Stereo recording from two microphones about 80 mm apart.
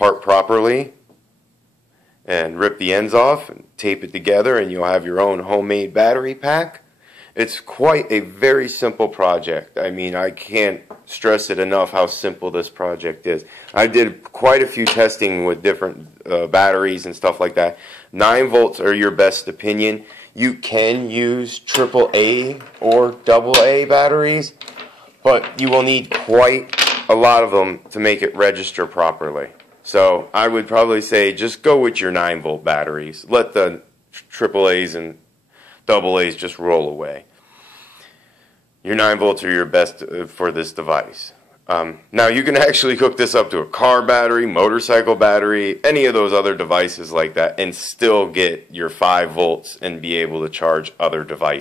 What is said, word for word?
part properly and rip the ends off and tape it together, and you'll have your own homemade battery pack. It's quite a very simple project. I mean, I can't stress it enough how simple this project is. I did quite a few testing with different uh, batteries and stuff like that. nine volts are your best opinion. You can use triple A or double A batteries, but you will need quite a lot of them to make it register properly. So I would probably say just go with your nine volt batteries. Let the triple A's and double A's just roll away. Your nine volts are your best for this device. Um, now you can actually hook this up to a car battery, motorcycle battery, any of those other devices like that, and still get your five volts and be able to charge other devices.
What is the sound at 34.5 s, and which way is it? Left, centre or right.
Speech, centre.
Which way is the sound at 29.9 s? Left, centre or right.
Centre.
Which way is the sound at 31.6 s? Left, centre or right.
Centre.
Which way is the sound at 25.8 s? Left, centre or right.
Right.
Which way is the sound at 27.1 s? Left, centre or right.
Right.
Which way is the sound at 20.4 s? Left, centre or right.
Right.